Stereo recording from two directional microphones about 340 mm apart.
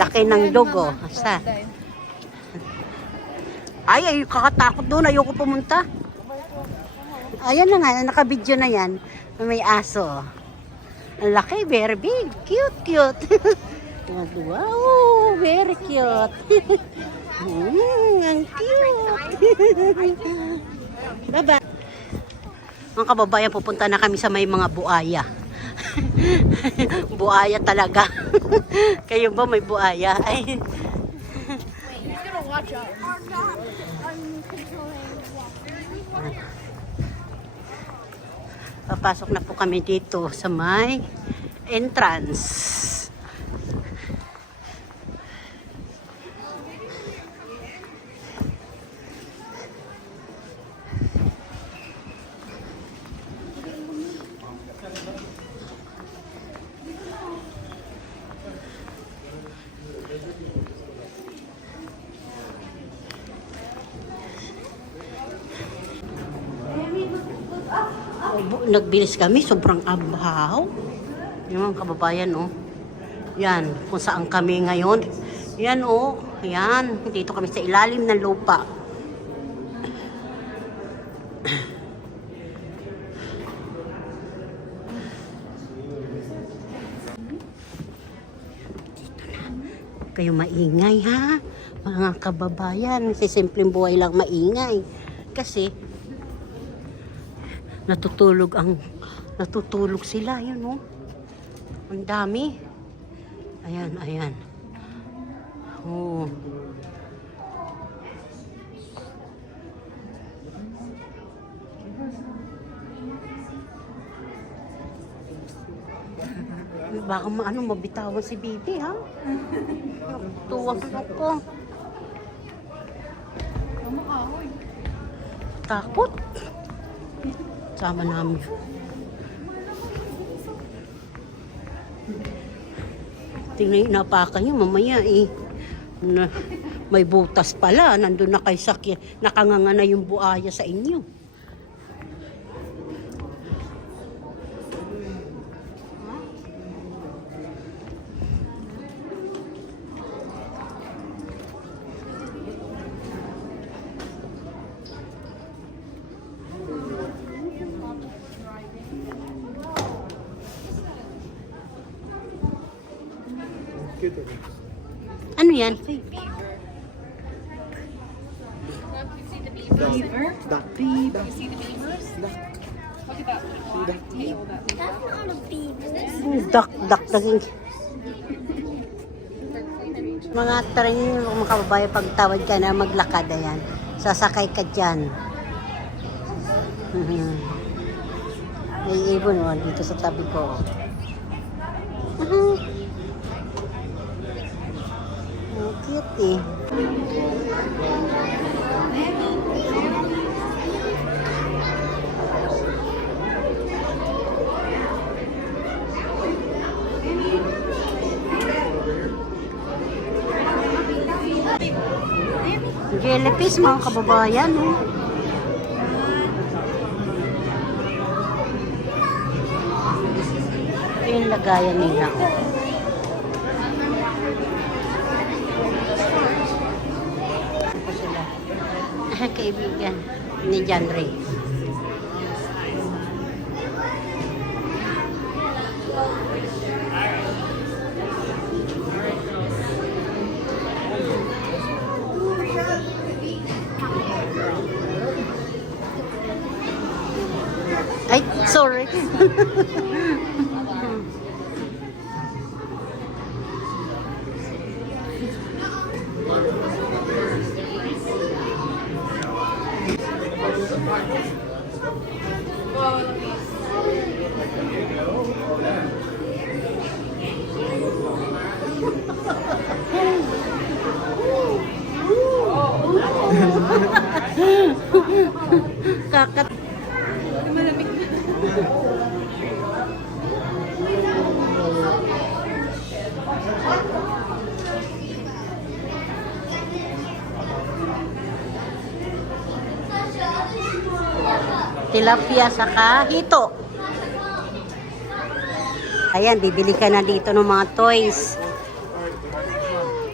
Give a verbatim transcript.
Laki ng dugo. Asa? Ay, ay, kakatakot doon. Ayoko pumunta. Ayan na nga, naka-video na yan. May aso. Ang laki, very big. Cute, cute. Wow, very cute. mm, ang cute. Bye-bye. Mga kababayan, pupunta na kami sa may mga buaya. Buaya talaga. Kayo ba may buaya? Ay. He's gonna watch out. Papasok na po kami dito sa may entrance. Nagbilis kami, sobrang abahaw. Yung kababayan, oh. Yan, kung saan kami ngayon. Yan, oh. Yan, dito kami sa ilalim ng lupa. Dito na. Kayo maingay, ha? Mga kababayan, sa simpleng buhay lang maingay. Kasi, natutulog ang natutulog sila, yun, oh. Ang dami. Ayan, ayan. Oh. Baka maano mabitawan si Bibi, ha? Tuwang ako. Takot. Sama namin. Tingnan yung napakan nyo mamaya eh. Na, may butas pala. Nandun na kay sakya. Nakanganga na yung buaya sa inyo. Ano yan? Beaver? Beaver? You see the beavers? Look at that black tail. That's not a beaver. Duck, duck, daging. Mga train yung mga kababayan, pagtawad ka na maglakad, ayan. Sasakay ka dyan. May ibon o, dito sa tabi ko. Uh-huh. Oh, cute eh. Jellyfish mga kababayan oh. Yung lagayan nila. Ito sila. Kaibigan ni John Ray. Ay, sorry. Kakat. Malamig na. Tilapia saka hito. Ayan, bibili ka na dito ng mga toys.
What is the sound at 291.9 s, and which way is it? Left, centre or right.
A woman's voice, centre.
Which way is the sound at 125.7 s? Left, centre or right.
Centre.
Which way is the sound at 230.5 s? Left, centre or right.
Centre.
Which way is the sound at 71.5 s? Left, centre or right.
Centre.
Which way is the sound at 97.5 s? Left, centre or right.
Left.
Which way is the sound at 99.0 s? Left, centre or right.
Centre.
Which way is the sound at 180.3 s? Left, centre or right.
Centre.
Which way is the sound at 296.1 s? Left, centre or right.
Centre.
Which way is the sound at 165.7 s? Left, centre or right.
Right.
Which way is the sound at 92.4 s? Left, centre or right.
Centre.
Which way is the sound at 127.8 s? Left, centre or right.
Centre.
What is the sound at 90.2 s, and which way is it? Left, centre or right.
A woman's voice, left.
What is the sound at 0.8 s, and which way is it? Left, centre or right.
Speech, centre.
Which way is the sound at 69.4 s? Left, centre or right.
Centre.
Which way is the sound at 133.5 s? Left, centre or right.
Centre.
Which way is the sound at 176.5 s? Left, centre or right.
Centre.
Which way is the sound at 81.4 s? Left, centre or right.
Centre.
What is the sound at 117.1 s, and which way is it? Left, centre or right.
A woman's voice, centre.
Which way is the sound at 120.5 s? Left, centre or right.
Centre.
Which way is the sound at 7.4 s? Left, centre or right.
Centre.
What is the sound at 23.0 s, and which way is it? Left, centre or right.
Speech, centre.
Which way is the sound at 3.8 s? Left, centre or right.
Centre.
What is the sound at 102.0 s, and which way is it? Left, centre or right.
Speech, centre.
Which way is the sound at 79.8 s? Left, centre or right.
Centre.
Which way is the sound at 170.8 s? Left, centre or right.
Right.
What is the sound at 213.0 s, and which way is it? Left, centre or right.
Speech, centre.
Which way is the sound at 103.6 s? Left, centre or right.
Centre.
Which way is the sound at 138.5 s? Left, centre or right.
Centre.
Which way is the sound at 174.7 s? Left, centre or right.
Right.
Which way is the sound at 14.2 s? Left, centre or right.
Centre.